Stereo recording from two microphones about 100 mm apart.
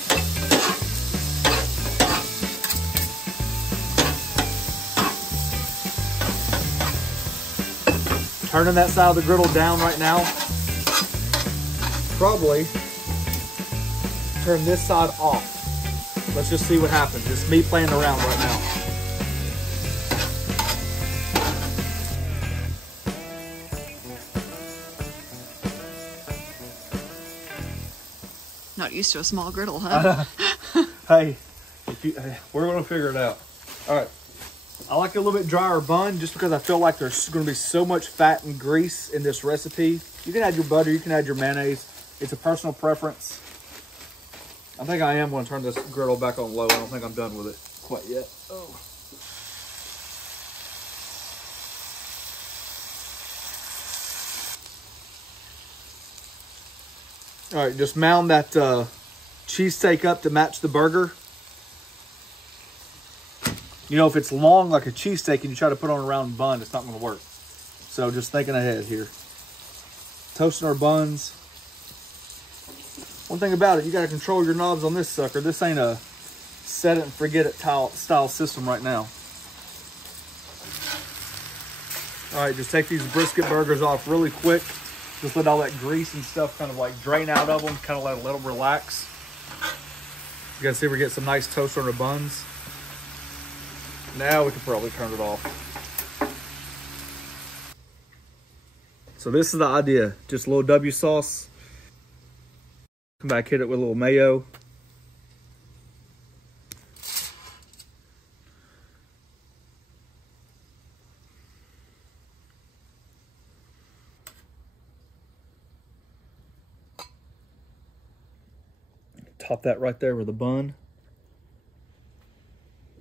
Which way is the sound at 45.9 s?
5° left (ahead or behind).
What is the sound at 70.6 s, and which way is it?
Speech, 65° right (ahead or behind).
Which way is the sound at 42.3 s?
15° right (ahead or behind).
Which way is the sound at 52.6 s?
15° right (ahead or behind).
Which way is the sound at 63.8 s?
5° right (ahead or behind).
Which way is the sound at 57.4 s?
10° right (ahead or behind).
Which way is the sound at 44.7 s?
10° right (ahead or behind).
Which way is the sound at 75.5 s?
30° right (ahead or behind).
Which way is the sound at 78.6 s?
25° right (ahead or behind).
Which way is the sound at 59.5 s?
Centre (ahead or behind).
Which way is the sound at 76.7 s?
5° right (ahead or behind).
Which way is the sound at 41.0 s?
5° right (ahead or behind).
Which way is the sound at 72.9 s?
5° right (ahead or behind).